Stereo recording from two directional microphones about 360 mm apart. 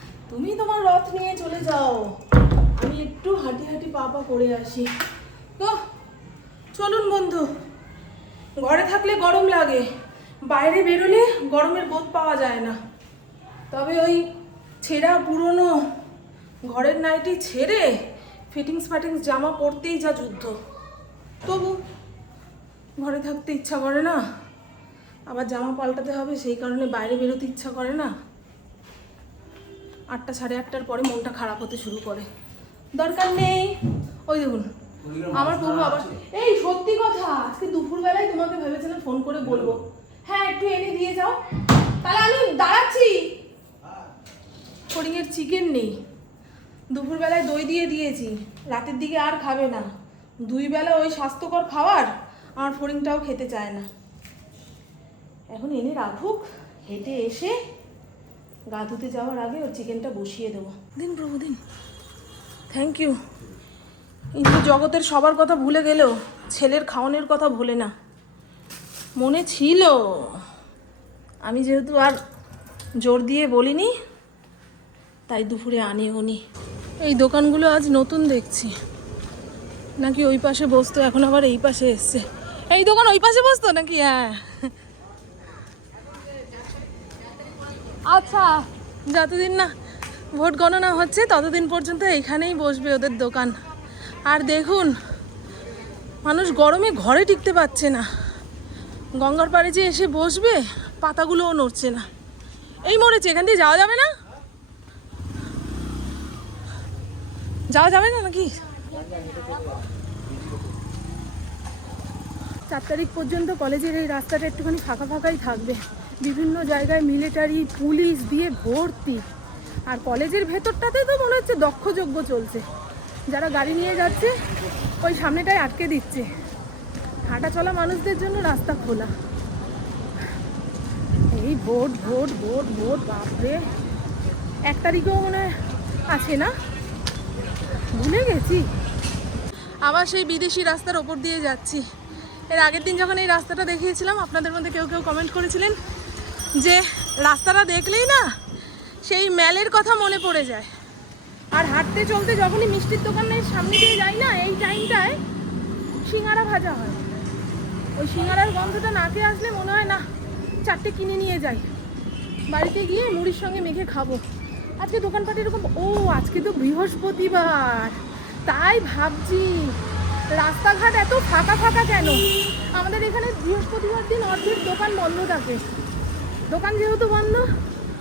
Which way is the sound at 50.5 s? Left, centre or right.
Centre.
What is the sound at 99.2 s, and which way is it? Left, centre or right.
Speech, centre.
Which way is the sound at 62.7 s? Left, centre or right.
Centre.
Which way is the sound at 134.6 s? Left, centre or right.
Centre.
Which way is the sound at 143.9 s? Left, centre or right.
Right.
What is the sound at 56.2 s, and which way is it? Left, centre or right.
A woman's voice, centre.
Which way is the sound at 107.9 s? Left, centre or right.
Right.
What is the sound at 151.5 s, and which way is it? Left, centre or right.
Speech, centre.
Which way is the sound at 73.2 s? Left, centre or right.
Centre.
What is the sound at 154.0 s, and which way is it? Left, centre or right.
Speech, centre.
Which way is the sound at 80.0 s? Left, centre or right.
Centre.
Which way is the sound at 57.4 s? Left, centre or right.
Centre.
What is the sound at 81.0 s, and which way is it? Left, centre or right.
Speech, right.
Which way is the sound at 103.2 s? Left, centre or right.
Centre.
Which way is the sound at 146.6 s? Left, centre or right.
Right.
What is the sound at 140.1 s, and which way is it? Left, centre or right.
Speech, centre.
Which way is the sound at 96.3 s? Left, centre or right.
Centre.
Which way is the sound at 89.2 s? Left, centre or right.
Centre.